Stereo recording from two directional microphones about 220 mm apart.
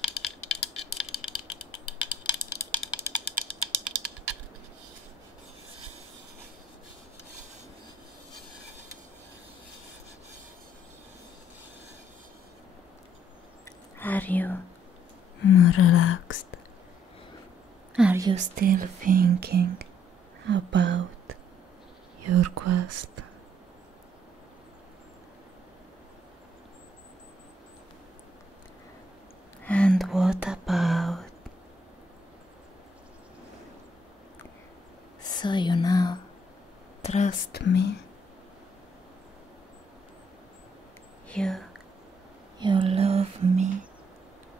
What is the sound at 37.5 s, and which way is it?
Speech, 50° left (ahead or behind).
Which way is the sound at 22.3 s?
90° right.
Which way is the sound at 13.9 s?
10° left (ahead or behind).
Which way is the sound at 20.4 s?
55° right (ahead or behind).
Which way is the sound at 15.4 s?
75° left (ahead or behind).